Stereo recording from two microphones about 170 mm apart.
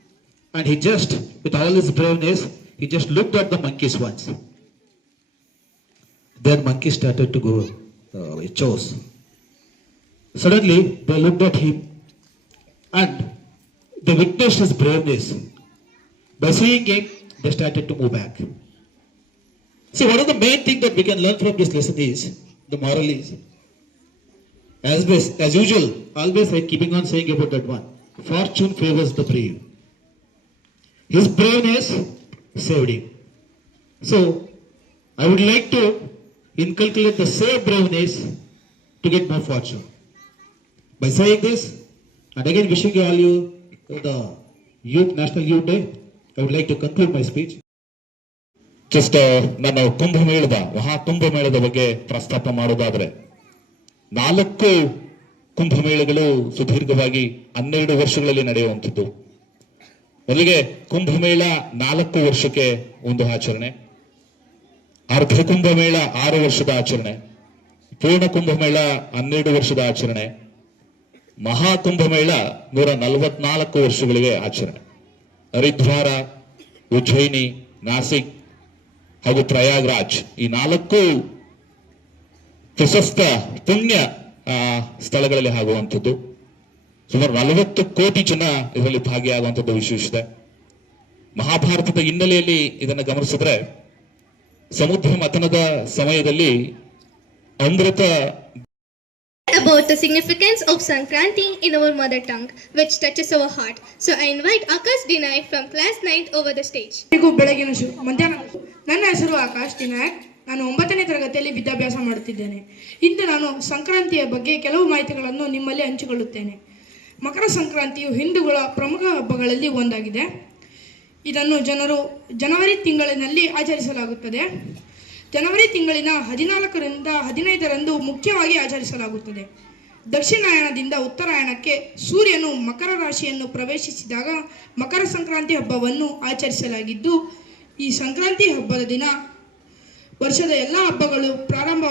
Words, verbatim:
And he just, with all his braveness, he just looked at the monkeys once. Then monkeys started to go uh, with chose. Suddenly, they looked at him and they witnessed his braveness. By seeing him, they started to move back. See, one of the main things that we can learn from this lesson is, the moral is, as, as usual, always I keeping on saying about that one, fortune favors the brave. His braveness saved him. So, I would like to inculcate the same braveness to get more fortune. By saying this, and again wishing you all you the Youth National Youth Day, I would like to conclude my speech. Just ನಾನು ಕುಂಭಮೇಳದ ಮಹಾ ಕುಂಭಮೇಳದ ಬಗ್ಗೆ ಪ್ರಸ್ತಾಪ ಮಾಡೋದಾದ್ರೆ ನಾಲ್ಕು ಕುಂಭಮೇಳಗಳು ಸುದೀರ್ಘವಾಗಿ ಹನ್ನೆರಡು ವರ್ಷಗಳಲ್ಲಿ ನಡೆಯುವಂಥದ್ದು. ಮೊದಲಿಗೆ ಕುಂಭಮೇಳ ನಾಲ್ಕು ವರ್ಷಕ್ಕೆ ಒಂದು ಆಚರಣೆ, ಅರ್ಧ ಕುಂಭಮೇಳ ಆರು ವರ್ಷದ ಆಚರಣೆ, ಪೂರ್ಣ ಕುಂಭಮೇಳ ಹನ್ನೆರಡು ವರ್ಷದ ಆಚರಣೆ, ಮಹಾ ಕುಂಭಮೇಳ ನೂರ ನಲವತ್ನಾಲ್ಕು ವರ್ಷಗಳಿಗೆ ಆಚರಣೆ. ಹರಿದ್ವಾರ, ಉಜ್ಜಯಿನಿ, ನಾಸಿಕ್ ಹಾಗೂ ಪ್ರಯಾಗ್ರಾಜ್ ಈ ನಾಲ್ಕು ಪ್ರಶಸ್ತ ಪುಣ್ಯ ಸ್ಥಳಗಳಲ್ಲಿ ಆಗುವಂಥದ್ದು. ಸುಮಾರು ನಲವತ್ತು ಕೋಟಿ ಜನ ಇದರಲ್ಲಿ ಭಾಗಿಯಾಗುವಂಥದ್ದು ವಿಶೇಷತೆ. ಮಹಾಭಾರತದ ಹಿನ್ನೆಲೆಯಲ್ಲಿ ಇದನ್ನು ಗಮನಿಸಿದ್ರೆ, ಸಮುದ್ರ ಮಥನದ ಸಮಯದಲ್ಲಿ ಅಮೃತ about the significance of Sankranti in our mother tongue, which touches our heart. So I invite Akash Dinayak from class ninth over the stage. ಬೆಳಗಿನ ಮಧ್ಯಾಹ್ನ. ನನ್ನ ಹೆಸರು ಆಕಾಶ್ ದಿನಾಯಕ್. ನಾನು ಒಂಬತ್ತನೇ ತರಗತಿಯಲ್ಲಿ ವಿದ್ಯಾಭ್ಯಾಸ ಮಾಡುತ್ತಿದ್ದೇನೆ. ಇಂದು ನಾನು ಸಂಕ್ರಾಂತಿಯ ಬಗ್ಗೆ ಕೆಲವು ಮಾಹಿತಿಗಳನ್ನು ನಿಮ್ಮಲ್ಲಿ ಹಂಚಿಕೊಳ್ಳುತ್ತೇನೆ. ಮಕರ ಸಂಕ್ರಾಂತಿಯು ಹಿಂದೂಗಳ ಪ್ರಮುಖ ಹಬ್ಬಗಳಲ್ಲಿ ಒಂದಾಗಿದೆ. ಇದನ್ನು ಜನರು ಜನವರಿ ತಿಂಗಳಿನಲ್ಲಿ ಆಚರಿಸಲಾಗುತ್ತದೆ. ಜನವರಿ ತಿಂಗಳಿನ ಹದಿನಾಲ್ಕರಿಂದ ಹದಿನೈದರಂದು ಮುಖ್ಯವಾಗಿ ಆಚರಿಸಲಾಗುತ್ತದೆ. ದಕ್ಷಿಣಾಯನದಿಂದ ಉತ್ತರಾಯಣಕ್ಕೆ ಸೂರ್ಯನು ಮಕರ ರಾಶಿಯನ್ನು ಪ್ರವೇಶಿಸಿದಾಗ ಮಕರ ಸಂಕ್ರಾಂತಿ ಹಬ್ಬವನ್ನು ಆಚರಿಸಲಾಗಿದ್ದು, ಈ ಸಂಕ್ರಾಂತಿ ಹಬ್ಬದ ದಿನ ವರ್ಷದ ಎಲ್ಲ ಹಬ್ಬಗಳು ಪ್ರಾರಂಭ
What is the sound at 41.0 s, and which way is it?
A man's voice, 45° left (ahead or behind).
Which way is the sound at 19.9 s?
50° left (ahead or behind).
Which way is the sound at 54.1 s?
50° left (ahead or behind).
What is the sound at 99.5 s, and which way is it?
Speech, 90° left.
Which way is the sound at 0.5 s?
35° left (ahead or behind).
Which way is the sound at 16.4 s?
40° left (ahead or behind).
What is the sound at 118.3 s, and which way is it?
A woman's voice, 50° left (ahead or behind).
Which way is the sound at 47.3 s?
45° left (ahead or behind).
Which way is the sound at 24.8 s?
50° left (ahead or behind).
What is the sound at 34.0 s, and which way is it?
A man's voice, 45° left (ahead or behind).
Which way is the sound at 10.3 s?
35° left (ahead or behind).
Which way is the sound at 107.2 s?
50° left (ahead or behind).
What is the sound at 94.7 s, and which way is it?
A woman's voice, 50° left (ahead or behind).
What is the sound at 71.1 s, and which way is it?
A man's voice, 50° left (ahead or behind).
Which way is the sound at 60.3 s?
50° left (ahead or behind).